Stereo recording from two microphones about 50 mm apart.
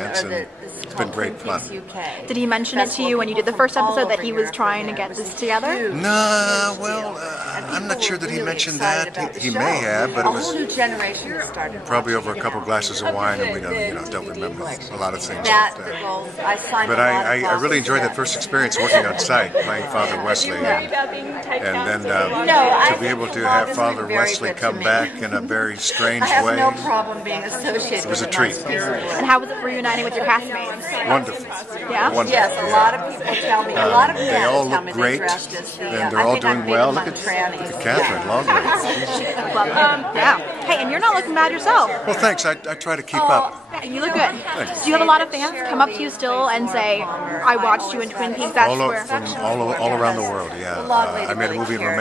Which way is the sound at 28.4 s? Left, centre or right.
Centre.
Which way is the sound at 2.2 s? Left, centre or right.
Right.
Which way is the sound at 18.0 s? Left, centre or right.
Centre.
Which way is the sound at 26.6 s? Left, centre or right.
Right.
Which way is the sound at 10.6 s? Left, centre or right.
Right.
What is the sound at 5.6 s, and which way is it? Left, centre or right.
A woman's voice, right.